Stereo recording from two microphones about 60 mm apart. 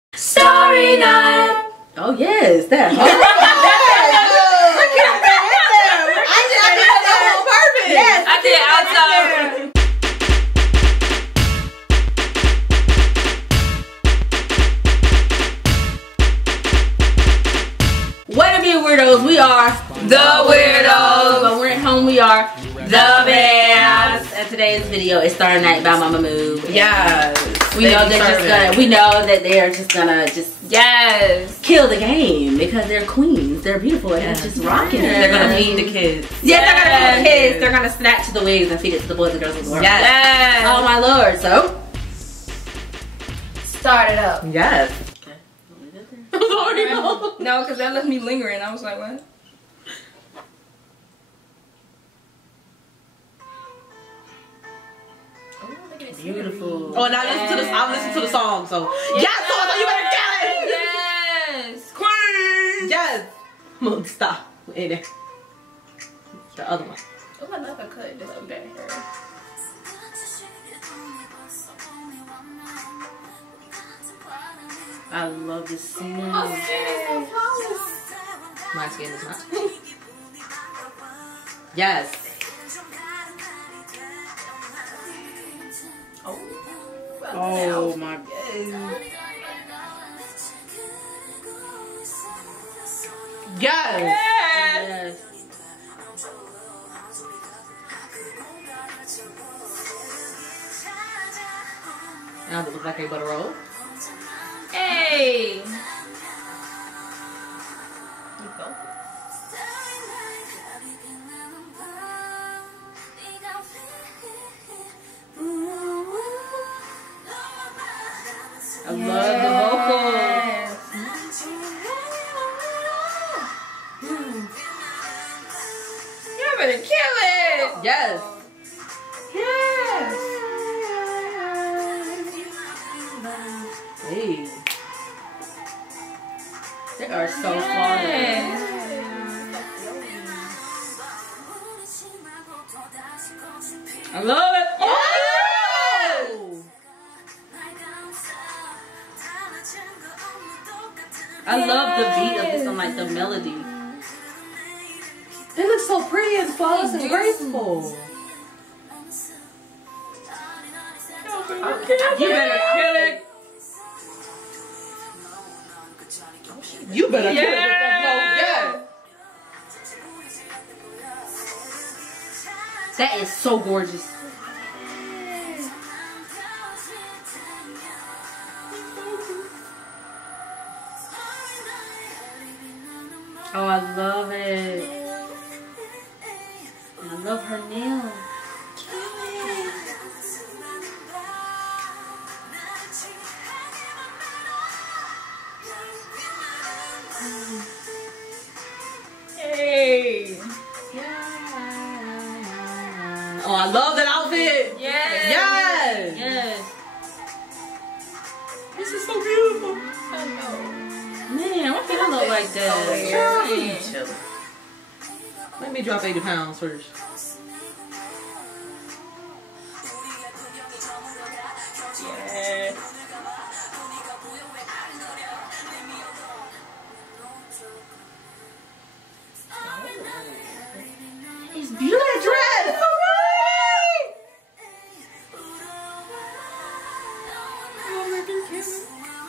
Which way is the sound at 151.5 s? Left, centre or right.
Right.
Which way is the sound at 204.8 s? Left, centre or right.
Centre.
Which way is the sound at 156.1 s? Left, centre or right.
Centre.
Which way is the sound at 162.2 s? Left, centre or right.
Right.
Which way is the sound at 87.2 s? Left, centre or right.
Right.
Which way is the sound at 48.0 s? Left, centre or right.
Centre.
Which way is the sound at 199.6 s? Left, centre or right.
Centre.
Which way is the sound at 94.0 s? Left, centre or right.
Centre.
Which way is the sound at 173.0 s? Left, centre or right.
Centre.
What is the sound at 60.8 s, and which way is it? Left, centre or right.
Music, centre.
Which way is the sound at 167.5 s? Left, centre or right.
Centre.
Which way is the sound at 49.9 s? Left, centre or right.
Centre.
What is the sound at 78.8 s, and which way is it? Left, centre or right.
Speech, centre.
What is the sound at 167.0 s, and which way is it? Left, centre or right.
A woman's voice, centre.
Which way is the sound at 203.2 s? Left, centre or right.
Centre.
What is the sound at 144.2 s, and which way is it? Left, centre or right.
Speech, centre.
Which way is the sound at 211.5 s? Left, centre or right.
Right.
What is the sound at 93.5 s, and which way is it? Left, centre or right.
Music, centre.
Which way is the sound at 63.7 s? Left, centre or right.
Centre.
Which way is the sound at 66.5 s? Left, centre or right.
Centre.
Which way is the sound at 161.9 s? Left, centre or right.
Centre.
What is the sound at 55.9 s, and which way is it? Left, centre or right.
A woman's voice, right.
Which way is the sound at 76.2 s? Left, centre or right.
Right.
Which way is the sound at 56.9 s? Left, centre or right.
Centre.